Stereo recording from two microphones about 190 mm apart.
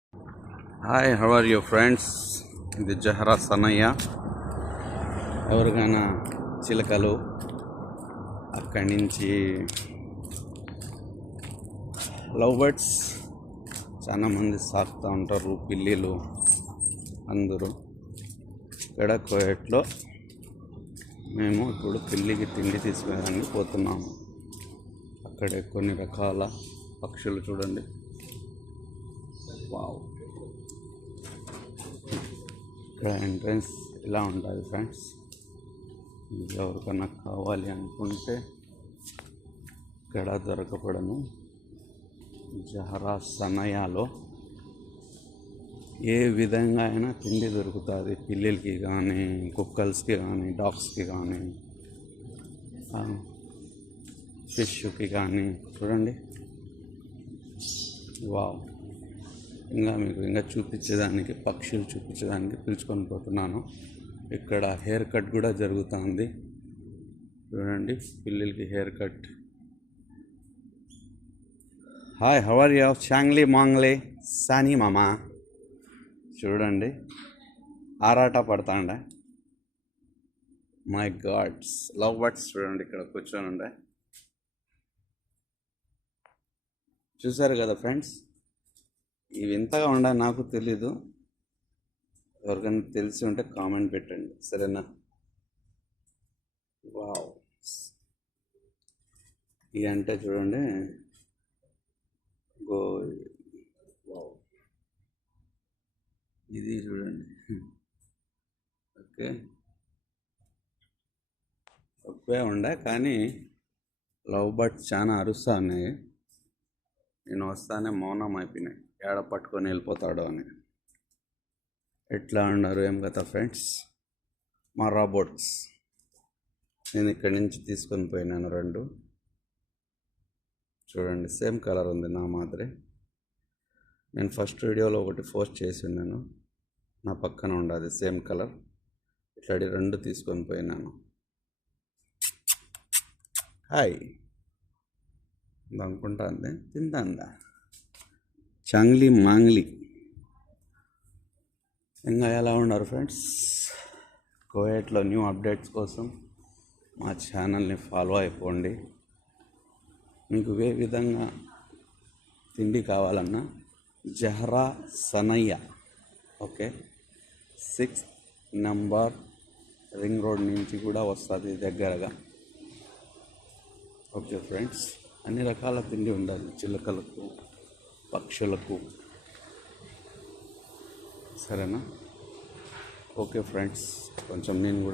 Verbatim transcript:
Hi, how are you friends? ఇది Jahra సనయ్య. ఎవరికైనా చిలకలు అక్కడి నుంచి లవ్ బర్డ్స్ చాలామంది సాకుతూ ఉంటారు, పిల్లిలు అందరూ. ఇక్కడ కోయట్లో మేము ఇప్పుడు పిల్లికి తిండి తీసుకురావడానికి పోతున్నాము. అక్కడే కొన్ని రకాల పక్షులు చూడండి. వావ్, ఇక్కడ ఎంట్రన్స్ ఇలా ఉంటుంది ఫ్రెండ్స్. ఎవరికన్నా కావాలి అనుకుంటే ఇక్కడ దొరకపడను. జహరా సనయాలో ఏ విధంగా అయినా తిండి దొరుకుతుంది. పిల్లలకి కానీ, కుక్కల్స్కి కానీ, డాగ్స్కి కానీ, ఫిష్కి కానీ. చూడండి, వావ్. ఇంకా మీకు ఇంకా చూపించేదానికి, పక్షులు చూపించేదానికి పిలుచుకొని పోతున్నాను. ఇక్కడ హెయిర్ కట్ కూడా జరుగుతుంది. చూడండి, పిల్లలకి hair cut. Hi, how are you? చాంగ్లీ Mangli సానీ మామా. చూడండి, ఆరాట పడతాండే. మై గాడ్స్, లవ్ బర్డ్స్ చూడండి ఇక్కడ కూర్చొని ఉండే. చూసారు కదా ఫ్రెండ్స్, ఇవి ఎంతగా ఉండే నాకు తెలీదు. ఎవరికైనా తెలిసి ఉంటే కామెంట్ పెట్టండి, సరేనా? వావ్, ఇవి అంటే చూడండి, గో వావ్, ఇది చూడండి. ఓకే, ఒకే ఉండే కానీ లవ్ బర్డ్స్ చాలా అరుస్తా ఉన్నాయి. నేను వస్తానే మౌనం అయిపోయినాయి, ఏడ పట్టుకొని వెళ్ళిపోతాడు అని. ఎట్లా ఉన్నారు ఏం కదా ఫ్రెండ్స్ మా రాబోట్స్. నేను ఇక్కడి నుంచి తీసుకొని పోయినాను రెండు. చూడండి, సేమ్ కలర్ ఉంది నా మాదిరి. నేను ఫస్ట్ వీడియోలో ఒకటి పోస్ట్ చేసి ఉన్నాను, నా పక్కన ఉండదు సేమ్ కలర్. ఇట్లాంటి రెండు తీసుకొని పోయినాను. హాయ్ అనుకుంటుంది, తిందా చాంగ్లీ మాంగ్లీ. ఇంకా ఎలా ఉన్నారు ఫ్రెండ్స్? కోయట్లో న్యూ అప్డేట్స్ కోసం మా ఛానల్ని ఫాలో అయిపోండి. మీకు ఏ విధంగా తిండి కావాలన్నా Jahra సనయ్య, okay, sixth number ring road నుంచి కూడా వస్తుంది దగ్గరగా. ఓకే ఫ్రెండ్స్, అన్ని రకాల తిండి ఉండాలి చిలుకలకు, పక్షులకు, సరేనా? ఓకే ఫ్రెండ్స్, కొంచెం నేను కూడా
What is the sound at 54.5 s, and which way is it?
Speech, 50° left (ahead or behind).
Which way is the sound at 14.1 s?
45° left (ahead or behind).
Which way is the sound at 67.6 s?
15° left (ahead or behind).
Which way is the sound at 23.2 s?
35° left (ahead or behind).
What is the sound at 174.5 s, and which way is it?
Speech, 50° left (ahead or behind).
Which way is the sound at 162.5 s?
25° left (ahead or behind).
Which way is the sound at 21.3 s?
50° left (ahead or behind).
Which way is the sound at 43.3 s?
45° left (ahead or behind).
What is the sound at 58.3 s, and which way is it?
Speech, 35° left (ahead or behind).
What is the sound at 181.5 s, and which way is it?
Speech, 45° left (ahead or behind).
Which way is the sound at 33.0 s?
35° left (ahead or behind).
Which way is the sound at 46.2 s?
50° left (ahead or behind).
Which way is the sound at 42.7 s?
30° left (ahead or behind).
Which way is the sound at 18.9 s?
55° left (ahead or behind).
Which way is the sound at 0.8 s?
Centre (ahead or behind).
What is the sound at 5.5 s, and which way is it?
Speech, 35° left (ahead or behind).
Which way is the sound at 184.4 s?
25° left (ahead or behind).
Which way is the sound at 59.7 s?
40° left (ahead or behind).